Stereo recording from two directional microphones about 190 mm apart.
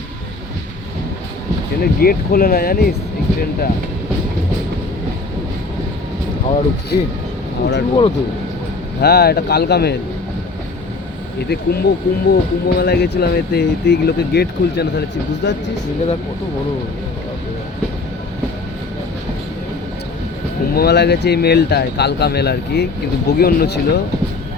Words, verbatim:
এখানে গেট খোলে না জানিস এই ট্রেনটা। হাওড়া ঢুকছি, হাওড়া বলো তো। হ্যাঁ এটা কালকা মেল। এতে কুম্ভ কুম্ভ কুম্ভ মেলায় গেছিলাম, এতে এতে এগুলোকে গেট খুলছে না, তাহলে বুঝতে পারছিস কত বড় কুম্ভ মেলা গেছে এই মেলটায়, কালকা মেল আর কি, কিন্তু বগি অন্য ছিল।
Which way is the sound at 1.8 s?
50° left (ahead or behind).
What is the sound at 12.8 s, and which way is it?
Speech, 55° left (ahead or behind).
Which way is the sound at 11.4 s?
55° left (ahead or behind).